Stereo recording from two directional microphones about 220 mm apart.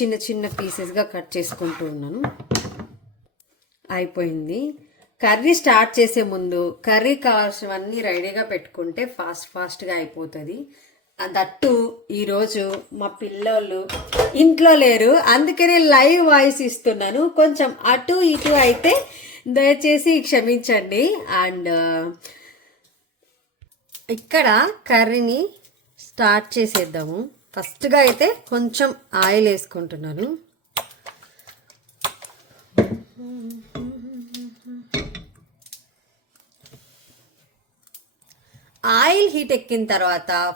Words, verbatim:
చిన్న చిన్న పీసెస్గా కట్ చేసుకుంటూ ఉన్నాను. అయిపోయింది. కర్రీ స్టార్ట్ చేసే ముందు కర్రీ కావాల్సినవన్నీ రెడీగా పెట్టుకుంటే ఫాస్ట్ ఫాస్ట్గా అయిపోతుంది. దట్టు ఈరోజు మా పిల్లోళ్ళు ఇంట్లో లేరు, అందుకనే లైవ్ వాయిస్ ఇస్తున్నాను. కొంచెం అటు ఇటు అయితే దయచేసి క్షమించండి. అండ్ ఇక్కడ కర్రీని స్టార్ట్ చేసేద్దాము. ఫస్ట్గా అయితే కొంచెం ఆయిల్ వేసుకుంటున్నాను. ఆయిల్ హీట్ ఎక్కిన తర్వాత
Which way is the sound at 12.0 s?
45° left (ahead or behind).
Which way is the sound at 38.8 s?
45° right (ahead or behind).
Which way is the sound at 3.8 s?
45° left (ahead or behind).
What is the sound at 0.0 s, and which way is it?
A woman's voice, 40° left (ahead or behind).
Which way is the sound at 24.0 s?
50° right (ahead or behind).